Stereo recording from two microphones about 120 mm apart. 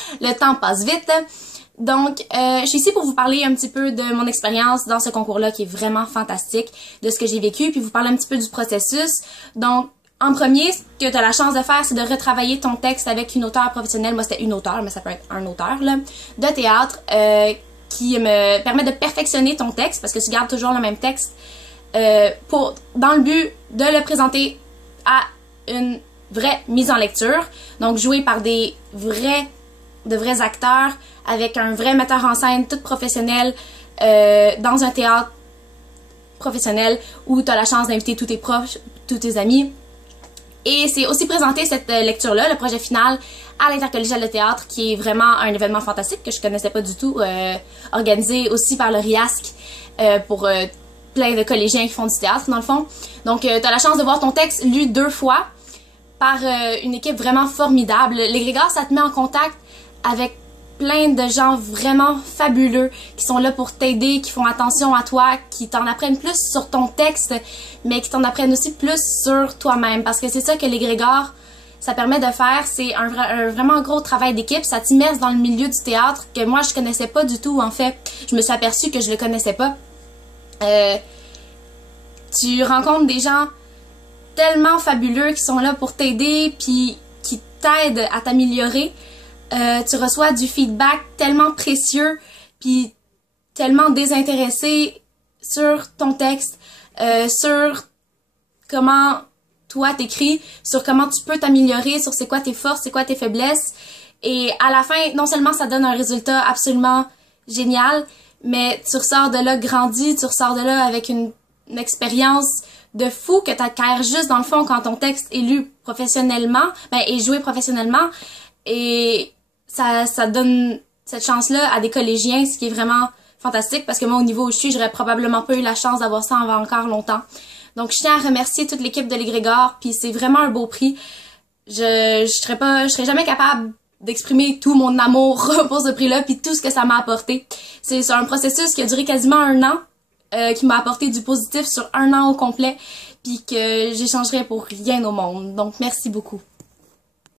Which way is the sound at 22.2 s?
Centre (ahead or behind).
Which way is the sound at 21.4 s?
Centre (ahead or behind).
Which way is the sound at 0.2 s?
Centre (ahead or behind).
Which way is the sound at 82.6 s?
Centre (ahead or behind).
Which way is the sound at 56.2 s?
Centre (ahead or behind).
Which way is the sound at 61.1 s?
Centre (ahead or behind).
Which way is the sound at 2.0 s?
Centre (ahead or behind).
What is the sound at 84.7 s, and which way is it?
Speech, centre (ahead or behind).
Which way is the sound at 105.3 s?
Centre (ahead or behind).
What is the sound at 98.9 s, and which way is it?
Speech, centre (ahead or behind).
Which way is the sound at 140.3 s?
Centre (ahead or behind).